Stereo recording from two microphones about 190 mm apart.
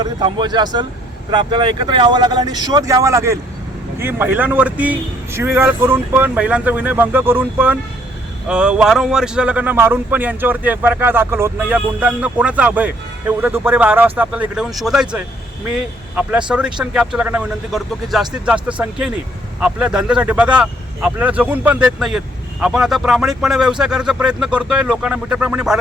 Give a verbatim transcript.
थांबवायचे असेल तर आपल्याला एकत्र यावं लागेल आणि शोध घ्यावा लागेल की महिलांवरती शिवीगाळ करून पण, महिलांचा विनयभंग करून पण, वारंवार रिक्षाचालकांना मारून पण यांच्यावरती एफ आय आर का दाखल होत नाही. या गुंडांना कोणाचा अभय हे उद्या दुपारी बारा वाजता आपल्याला इकडे येऊन शोधायचं आहे. मी आपल्या सर्व रिक्षा कॅब चालकांना विनंती करतो की जास्तीत जास्त संख्येने आपल्या धंद्यासाठी बघा, आपल्याला जगून पण देत नाहीत. आपण आता प्रामाणिकपणे व्यवसाय करायचा प्रयत्न करतोय, लोकांना मीटरप्रमाणे भाडं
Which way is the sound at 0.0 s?
20° right (ahead or behind).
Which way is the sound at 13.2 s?
10° right (ahead or behind).